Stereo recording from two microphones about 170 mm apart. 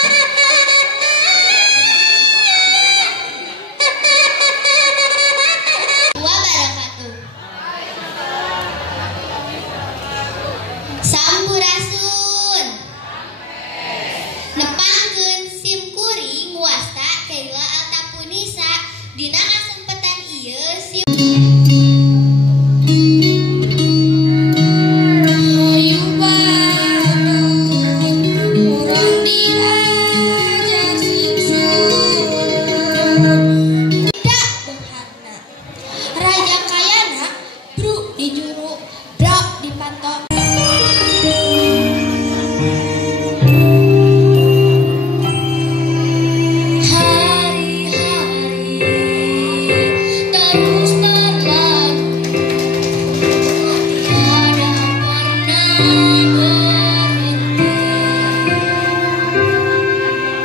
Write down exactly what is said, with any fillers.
wabarakatuh. Sampurasun. Nepangkeun simkuring wasta keula altapunisa dina kasempatan ieu sim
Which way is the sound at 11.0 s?
35° right (ahead or behind).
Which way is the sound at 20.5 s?
35° right (ahead or behind).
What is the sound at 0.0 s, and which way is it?
Music, 30° right (ahead or behind).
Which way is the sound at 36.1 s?
30° right (ahead or behind).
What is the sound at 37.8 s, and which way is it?
Music, 30° right (ahead or behind).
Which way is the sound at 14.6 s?
35° right (ahead or behind).